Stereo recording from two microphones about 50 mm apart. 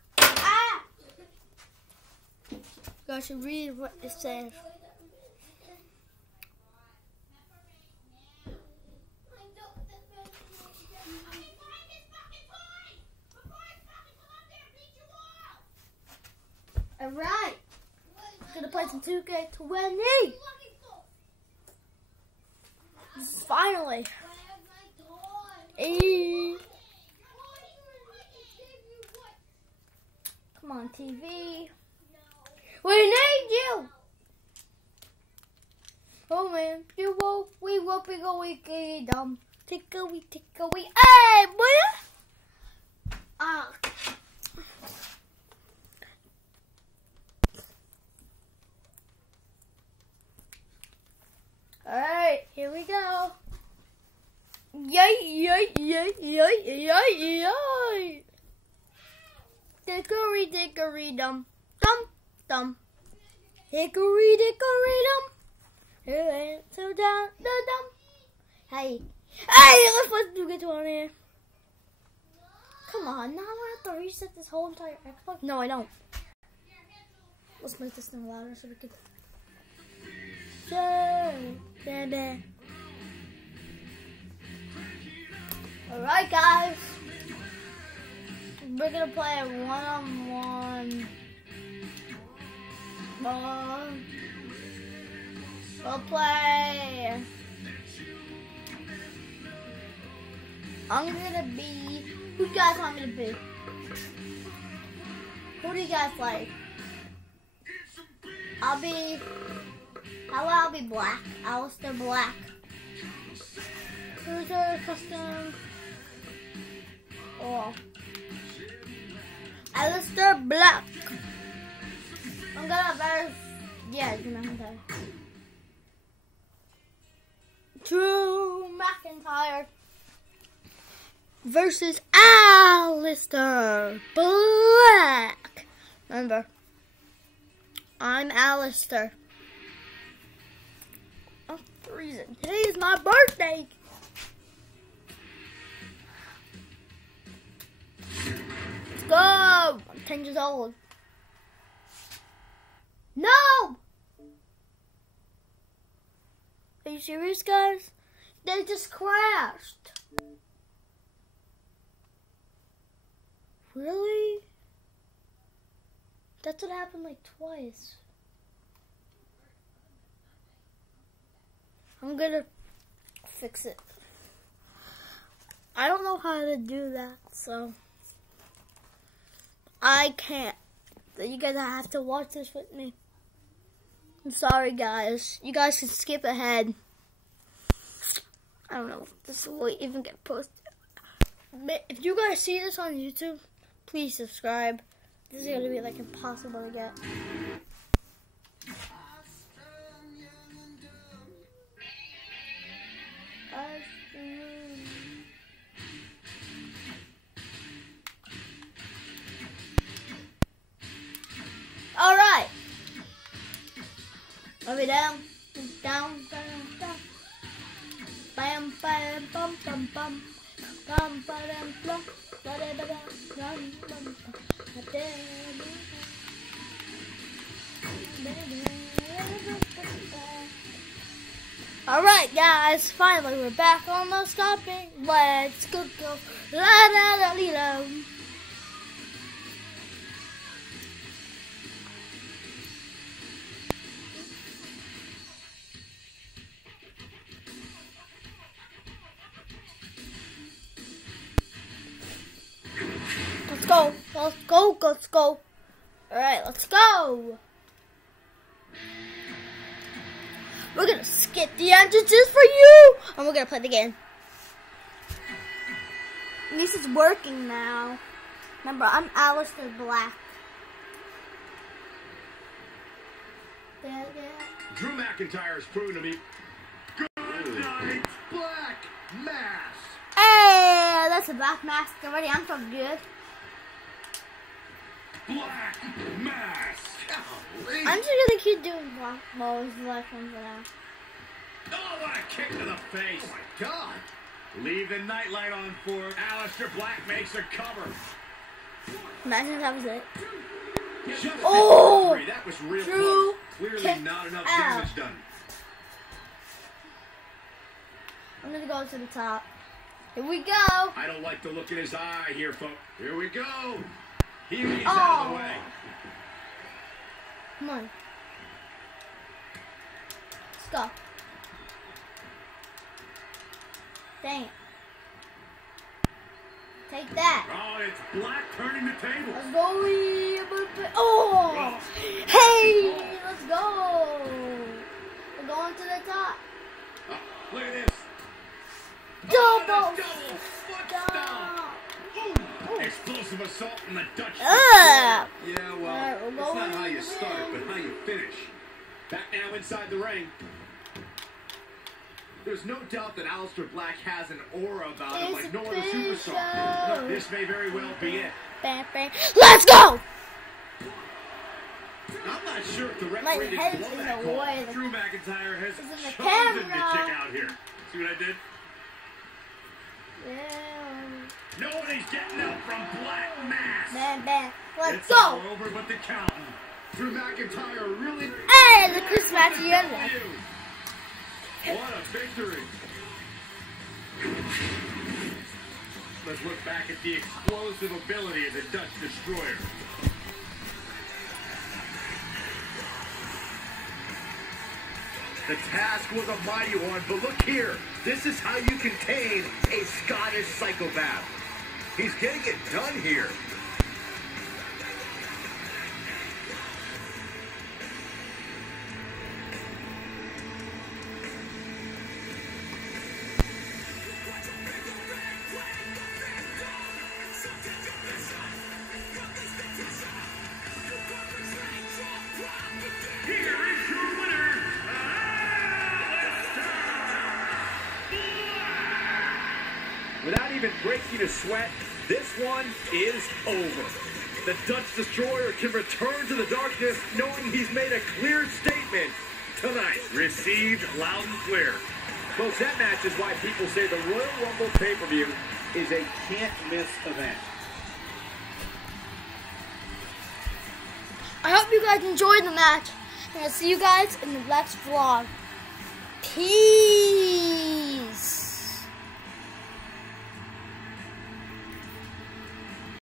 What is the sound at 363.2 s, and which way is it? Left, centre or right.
A woman's voice, right.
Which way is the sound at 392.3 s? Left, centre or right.
Left.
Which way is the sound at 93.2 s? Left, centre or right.
Right.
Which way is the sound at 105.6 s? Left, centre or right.
Right.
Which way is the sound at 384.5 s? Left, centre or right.
Centre.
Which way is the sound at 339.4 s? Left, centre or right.
Right.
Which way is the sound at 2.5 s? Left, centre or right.
Centre.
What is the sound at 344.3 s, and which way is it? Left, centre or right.
Speech, right.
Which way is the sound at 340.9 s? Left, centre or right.
Right.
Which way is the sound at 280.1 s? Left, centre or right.
Right.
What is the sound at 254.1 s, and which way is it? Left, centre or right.
Child singing, right.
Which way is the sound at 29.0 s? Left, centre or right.
Right.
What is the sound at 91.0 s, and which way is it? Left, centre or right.
Music, centre.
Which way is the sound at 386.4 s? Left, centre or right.
Left.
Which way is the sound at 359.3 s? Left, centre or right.
Centre.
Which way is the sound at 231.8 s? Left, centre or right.
Right.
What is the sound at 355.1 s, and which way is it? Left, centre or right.
Speech, right.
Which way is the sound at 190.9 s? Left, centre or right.
Right.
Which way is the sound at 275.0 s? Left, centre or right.
Centre.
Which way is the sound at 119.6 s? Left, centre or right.
Right.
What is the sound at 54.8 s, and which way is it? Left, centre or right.
A child's voice, right.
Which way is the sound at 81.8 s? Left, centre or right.
Right.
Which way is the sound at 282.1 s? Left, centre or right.
Right.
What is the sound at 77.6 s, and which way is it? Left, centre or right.
A woman's voice, right.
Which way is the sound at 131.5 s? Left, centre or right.
Centre.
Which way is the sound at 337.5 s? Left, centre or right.
Centre.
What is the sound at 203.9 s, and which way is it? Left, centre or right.
Music, centre.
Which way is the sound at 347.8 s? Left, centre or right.
Centre.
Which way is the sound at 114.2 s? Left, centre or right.
Right.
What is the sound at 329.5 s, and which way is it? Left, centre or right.
Speech, right.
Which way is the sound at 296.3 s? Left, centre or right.
Centre.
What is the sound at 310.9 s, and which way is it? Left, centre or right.
Speech, centre.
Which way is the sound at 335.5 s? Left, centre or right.
Right.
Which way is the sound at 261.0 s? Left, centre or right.
Right.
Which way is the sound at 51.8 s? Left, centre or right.
Right.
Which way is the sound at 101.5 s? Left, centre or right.
Right.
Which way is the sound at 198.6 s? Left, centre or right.
Right.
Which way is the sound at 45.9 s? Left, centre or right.
Right.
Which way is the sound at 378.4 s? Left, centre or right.
Right.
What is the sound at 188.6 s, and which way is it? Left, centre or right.
Speech, right.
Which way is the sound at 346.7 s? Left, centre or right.
Right.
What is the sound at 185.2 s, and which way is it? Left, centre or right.
A woman's voice, centre.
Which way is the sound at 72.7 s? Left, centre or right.
Right.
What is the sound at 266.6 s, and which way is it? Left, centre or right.
A child's voice, right.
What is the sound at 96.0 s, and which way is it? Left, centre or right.
Speech, right.